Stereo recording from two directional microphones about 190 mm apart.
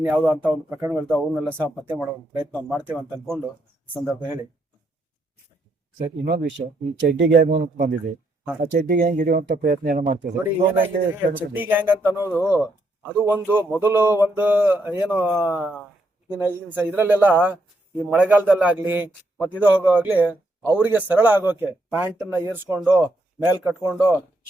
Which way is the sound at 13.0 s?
10° right (ahead or behind).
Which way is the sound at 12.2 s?
10° right (ahead or behind).